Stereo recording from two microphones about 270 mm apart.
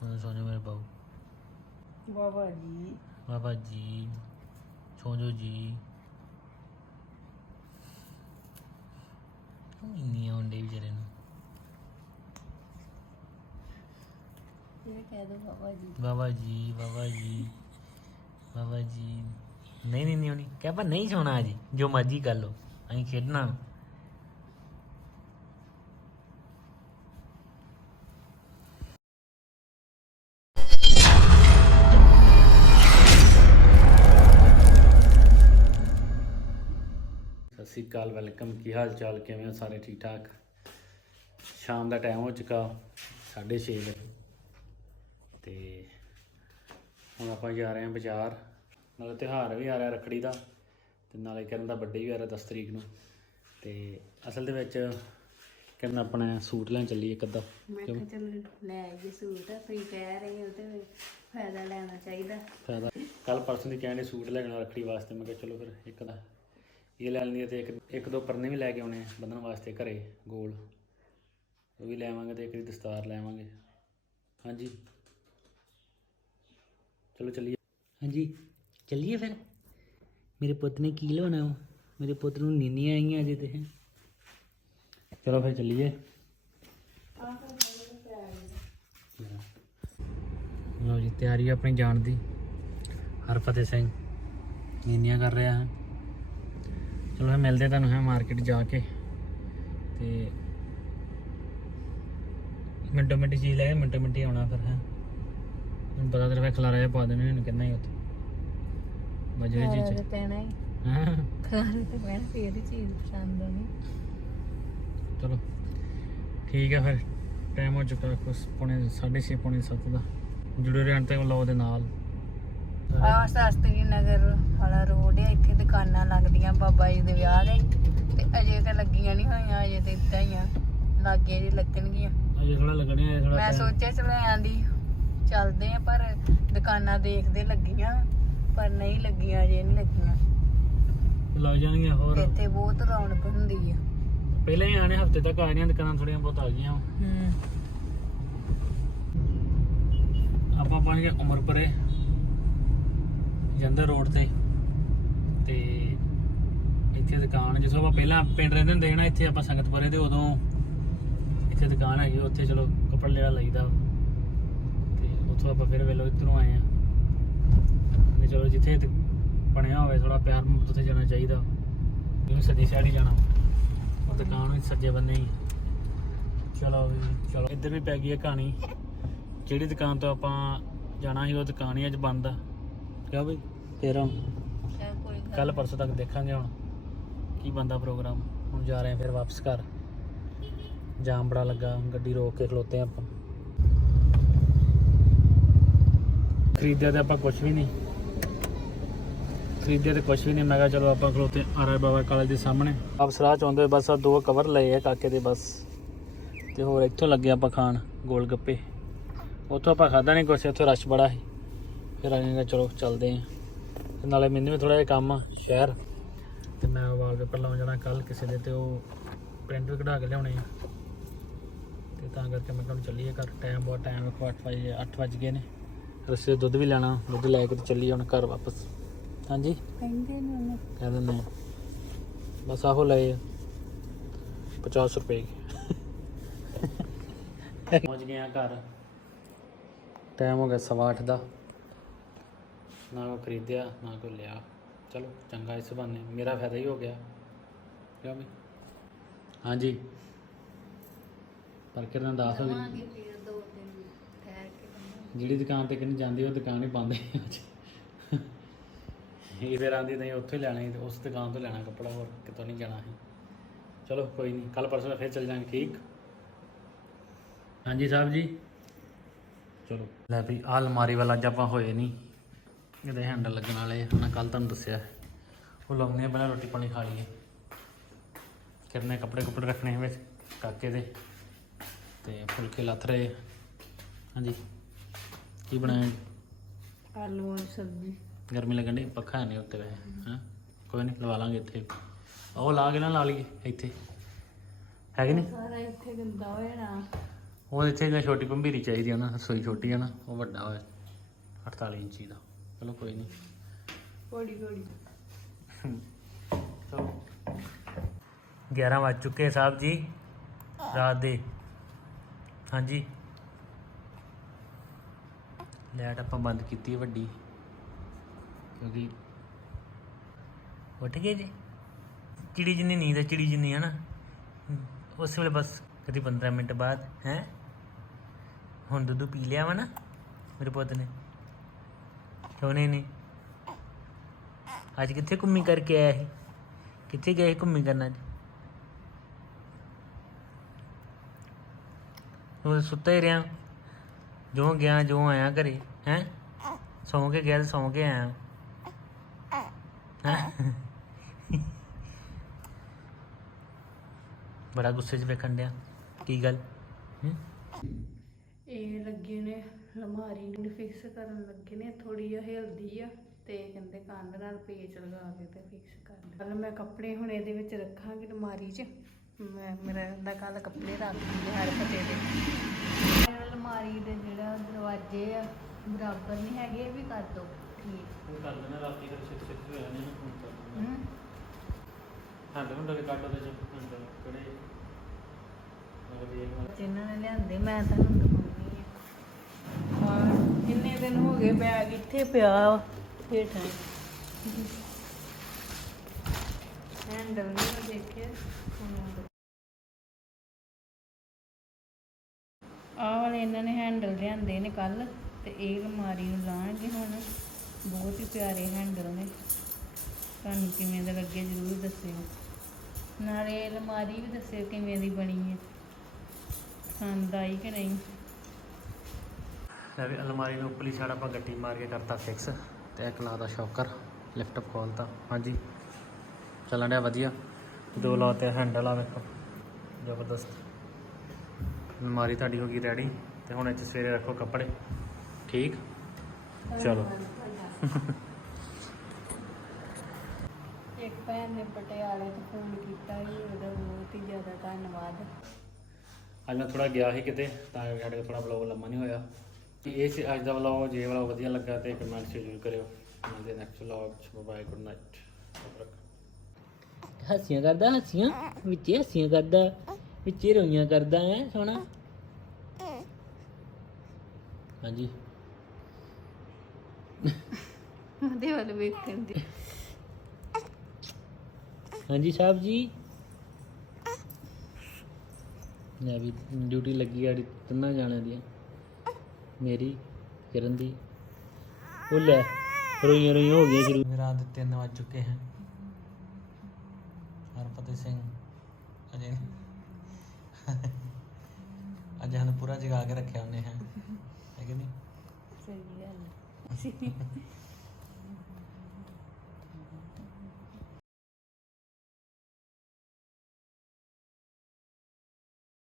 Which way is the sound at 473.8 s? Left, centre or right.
Centre.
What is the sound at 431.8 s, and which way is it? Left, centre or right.
A man's voice, centre.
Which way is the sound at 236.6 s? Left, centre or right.
Centre.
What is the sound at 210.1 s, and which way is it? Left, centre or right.
Speech, centre.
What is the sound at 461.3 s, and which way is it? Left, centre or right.
Speech, right.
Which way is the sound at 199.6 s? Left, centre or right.
Right.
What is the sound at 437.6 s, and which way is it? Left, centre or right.
Speech, centre.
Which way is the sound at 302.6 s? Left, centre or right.
Centre.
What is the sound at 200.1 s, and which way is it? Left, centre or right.
Speech, centre.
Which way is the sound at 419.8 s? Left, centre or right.
Centre.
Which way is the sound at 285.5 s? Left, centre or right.
Centre.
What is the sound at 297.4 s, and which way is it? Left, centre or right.
A man's voice, centre.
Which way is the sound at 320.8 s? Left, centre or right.
Centre.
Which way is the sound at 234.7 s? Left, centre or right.
Centre.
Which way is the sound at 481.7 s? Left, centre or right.
Centre.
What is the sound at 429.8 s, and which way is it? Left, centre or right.
A man's voice, centre.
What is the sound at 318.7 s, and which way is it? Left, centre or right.
Speech, centre.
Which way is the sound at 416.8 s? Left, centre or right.
Centre.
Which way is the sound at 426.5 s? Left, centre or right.
Centre.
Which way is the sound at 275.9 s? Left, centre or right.
Centre.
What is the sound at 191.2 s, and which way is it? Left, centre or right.
Speech, centre.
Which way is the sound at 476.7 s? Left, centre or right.
Right.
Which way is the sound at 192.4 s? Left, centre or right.
Centre.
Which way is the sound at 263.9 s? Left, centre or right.
Centre.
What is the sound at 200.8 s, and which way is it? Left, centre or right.
Speech, right.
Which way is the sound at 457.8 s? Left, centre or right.
Centre.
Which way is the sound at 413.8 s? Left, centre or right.
Centre.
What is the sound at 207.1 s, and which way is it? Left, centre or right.
Speech, centre.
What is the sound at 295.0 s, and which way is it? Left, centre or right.
A man's voice, centre.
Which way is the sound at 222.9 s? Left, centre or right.
Centre.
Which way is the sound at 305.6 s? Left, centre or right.
Centre.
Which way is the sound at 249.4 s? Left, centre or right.
Centre.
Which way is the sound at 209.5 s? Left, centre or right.
Right.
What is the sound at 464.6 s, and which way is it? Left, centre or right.
A woman's voice, centre.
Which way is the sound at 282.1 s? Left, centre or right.
Centre.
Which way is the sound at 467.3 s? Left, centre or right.
Centre.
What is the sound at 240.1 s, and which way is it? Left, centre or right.
Speech, centre.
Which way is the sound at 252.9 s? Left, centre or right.
Centre.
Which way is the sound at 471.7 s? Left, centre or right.
Centre.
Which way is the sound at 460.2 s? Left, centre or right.
Centre.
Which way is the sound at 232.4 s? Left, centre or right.
Centre.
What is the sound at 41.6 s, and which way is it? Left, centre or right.
Speech, centre.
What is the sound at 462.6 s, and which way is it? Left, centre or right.
Babbling, centre.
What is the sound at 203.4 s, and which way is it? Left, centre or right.
Speech, centre.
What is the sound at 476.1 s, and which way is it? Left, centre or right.
A woman's voice, centre.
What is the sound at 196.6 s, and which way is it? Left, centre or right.
Speech, right.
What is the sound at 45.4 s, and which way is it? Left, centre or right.
Speech, centre.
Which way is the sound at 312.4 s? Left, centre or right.
Centre.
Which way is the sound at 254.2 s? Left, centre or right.
Centre.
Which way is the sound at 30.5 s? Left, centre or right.
Centre.